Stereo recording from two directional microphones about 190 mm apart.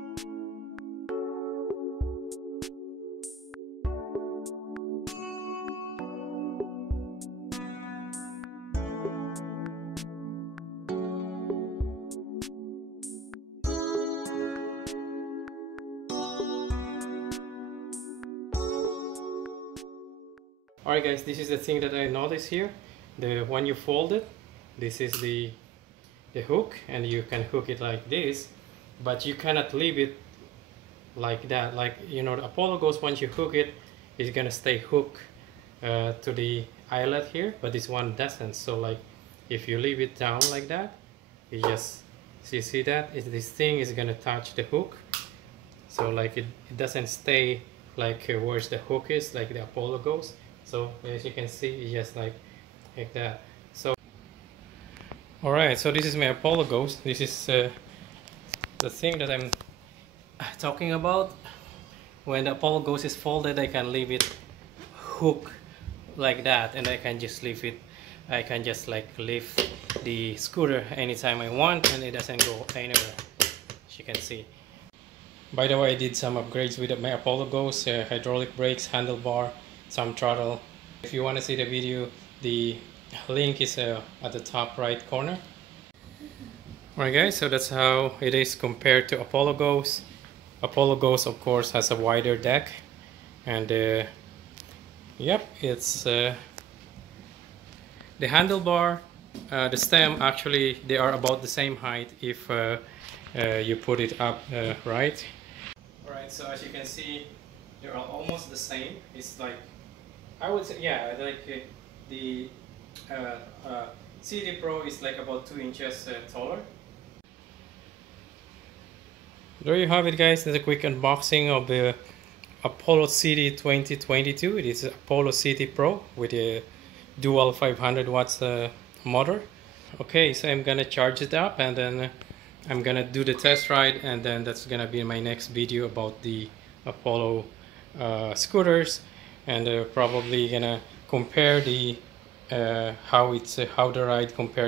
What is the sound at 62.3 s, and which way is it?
Speech, 5° right (ahead or behind).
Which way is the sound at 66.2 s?
5° right (ahead or behind).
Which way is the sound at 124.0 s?
10° right (ahead or behind).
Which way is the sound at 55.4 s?
Centre (ahead or behind).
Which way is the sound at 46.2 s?
40° right (ahead or behind).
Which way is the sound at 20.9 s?
45° right (ahead or behind).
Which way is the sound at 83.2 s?
5° right (ahead or behind).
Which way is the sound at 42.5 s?
50° right (ahead or behind).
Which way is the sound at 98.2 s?
Centre (ahead or behind).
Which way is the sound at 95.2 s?
5° right (ahead or behind).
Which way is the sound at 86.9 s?
5° right (ahead or behind).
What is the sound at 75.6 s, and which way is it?
Speech, 5° right (ahead or behind).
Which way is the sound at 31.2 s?
40° right (ahead or behind).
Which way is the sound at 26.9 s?
40° right (ahead or behind).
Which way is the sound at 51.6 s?
40° right (ahead or behind).